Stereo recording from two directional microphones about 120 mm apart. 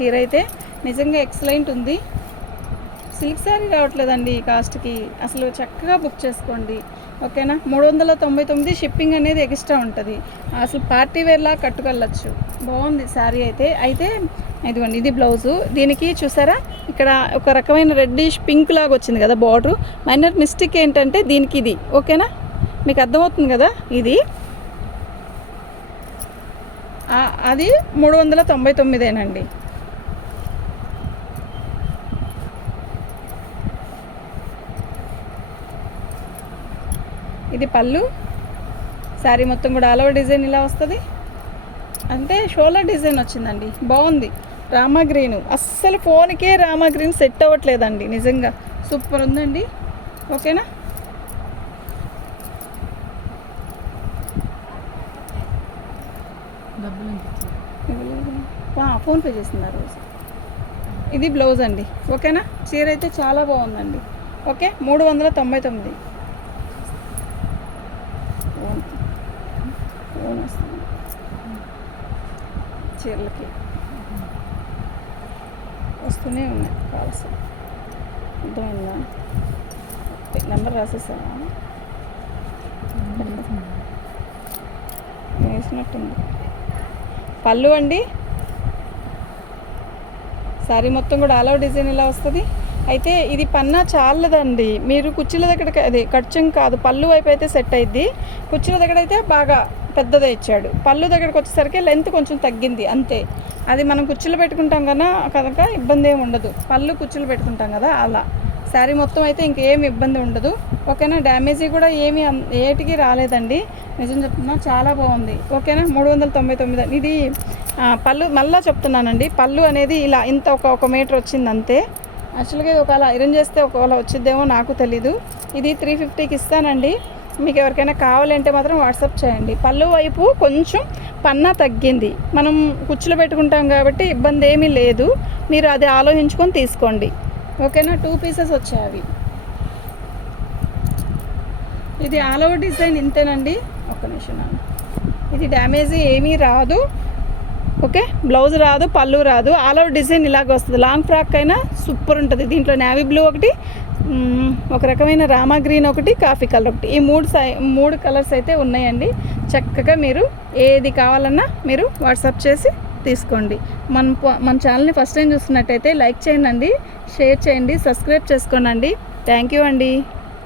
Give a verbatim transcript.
చీర అయితే నిజంగా ఎక్సలెంట్ ఉంది. సిల్క్ శారీ రావట్లేదండి ఈ కాస్ట్కి. అసలు చక్కగా బుక్ చేసుకోండి, ఓకేనా. మూడు వందల తొంభై తొమ్మిది షిప్పింగ్ అనేది ఎక్స్ట్రా ఉంటుంది. అసలు పార్టీ వేర్లా కట్టుకెళ్ళచ్చు. బాగుంది శారీ అయితే. అయితే ఇదిగోండి, ఇది బ్లౌజు. దీనికి చూసారా ఇక్కడ ఒక రకమైన రెడ్డిష్ పింక్ లాగా వచ్చింది కదా బార్డరు. మైనర్ మిస్టేక్ ఏంటంటే దీనికి ఇది, ఓకేనా, మీకు అర్థమవుతుంది కదా. ఇది అది మూడు వందల తొంభై తొమ్మిదేనండి. ఇది పళ్ళు. శారీ మొత్తం కూడా ఆల్ ఓవర్ డిజైన్ ఇలా వస్తుంది. అంటే షోల్డర్ డిజైన్ వచ్చిందండి, బాగుంది. రామా గ్రీను, అస్సలు ఫోన్కే రామా గ్రీన్ సెట్ అవ్వట్లేదండి, నిజంగా సూపర్ ఉందండి, ఓకేనా. ఫోన్పే చేసింది ఆ రోజు. ఇది బ్లౌజ్ అండి, ఓకేనా. చీర అయితే చాలా బాగుందండి, ఓకే. మూడు వందల తొంభై తొమ్మిది చీరలకి వస్తూనే ఉన్నాయి కావాల్సి. అర్థమైందా? నెంబర్ రాసేసావా? వేసినట్టుంది. పళ్ళు అండి. శారీ మొత్తం కూడా ఆల్ ఓవర్ డిజైన్ ఇలా వస్తుంది. అయితే ఇది పన్నా చాలదండి, మీరు కుర్చీల దగ్గర అదే ఖర్చం కాదు, పళ్ళు వైపు అయితే సెట్ అయ్యిద్ది. కుర్చీల దగ్గర అయితే బాగా పెద్దదే ఇచ్చాడు. పళ్ళు దగ్గరకు వచ్చేసరికి లెంత్ కొంచెం తగ్గింది అంతే. అది మనం కుర్చీలు పెట్టుకుంటాం కదా కనుక ఇబ్బంది ఏమి ఉండదు. పళ్ళు కుర్చీలు పెట్టుకుంటాం కదా అలా. శారీ మొత్తం అయితే ఇంకేమి ఇబ్బంది ఉండదు, ఓకేనా. డ్యామేజీ కూడా ఏమీ ఏటికి రాలేదండి, నిజం చెప్తున్నా, చాలా బాగుంది, ఓకేనా. మూడు వందల తొంభై తొమ్మిది ఇది పళ్ళు. మళ్ళీ చెప్తున్నానండి, పళ్ళు అనేది ఇలా ఇంత ఒక ఒక మీటర్ వచ్చింది అంతే. యాక్చువల్గా ఇది ఒకవేళ ఐరన్ చేస్తే ఒకవేళ వచ్చిద్దేమో నాకు తెలీదు. ఇది త్రీ ఫిఫ్టీకి ఇస్తానండి. మీకు ఎవరికైనా కావాలంటే మాత్రం వాట్సాప్ చేయండి. పళ్ళు వైపు కొంచెం పన్నా తగ్గింది, మనం కుచ్చులు పెట్టుకుంటాం కాబట్టి ఇబ్బంది ఏమీ లేదు. మీరు అది ఆలోచించుకొని తీసుకోండి, ఓకేనా. టూ పీసెస్ వచ్చాయి అవి. ఇది ఆల్ ఓవర్ డిజైన్ ఇంతేనండి. ఒక్క నిమిషం, ఇది డ్యామేజ్ ఏమీ రాదు, ఓకే. బ్లౌజ్ రాదు, పళ్ళు రాదు, ఆల్ ఓవర్ డిజైన్ ఇలాగ వస్తుంది. లాంగ్ ఫ్రాక్ అయినా సూపర్ ఉంటుంది. దీంట్లో నేవీ బ్లూ ఒకటి, ఒక రకమైన రామా గ్రీన్ ఒకటి, కాఫీ కలర్ ఒకటి, ఈ మూడు సై మూడు కలర్స్ అయితే ఉన్నాయండి. చక్కగా మీరు ఏది కావాలన్నా మీరు వాట్సాప్ చేసి తీసుకోండి. మన మన ఛానల్ని ఫస్ట్ టైం చూస్తున్నట్టయితే లైక్ చేయండి, షేర్ చేయండి, సబ్స్క్రైబ్ చేసుకోండి. థ్యాంక్ యూ అండి.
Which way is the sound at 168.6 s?
90° left.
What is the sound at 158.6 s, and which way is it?
Speech, 90° left.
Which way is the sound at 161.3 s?
90° left.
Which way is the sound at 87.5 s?
90° left.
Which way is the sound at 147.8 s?
90° left.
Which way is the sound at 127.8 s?
90° left.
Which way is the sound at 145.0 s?
35° left (ahead or behind).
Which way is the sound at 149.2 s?
75° left (ahead or behind).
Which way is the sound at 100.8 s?
90° left.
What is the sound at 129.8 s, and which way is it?
Speech, 90° left.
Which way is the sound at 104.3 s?
90° left.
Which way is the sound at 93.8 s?
90° left.